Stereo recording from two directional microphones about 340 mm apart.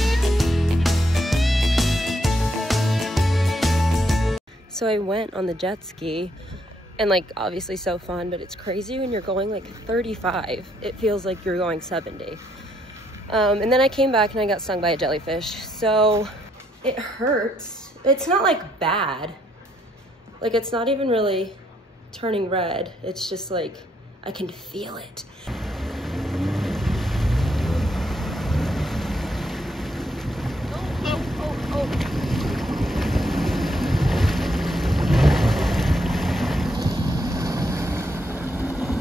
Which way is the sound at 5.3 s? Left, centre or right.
Centre.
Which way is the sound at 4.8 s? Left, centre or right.
Centre.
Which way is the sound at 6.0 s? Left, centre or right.
Centre.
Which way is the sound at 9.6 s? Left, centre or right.
Centre.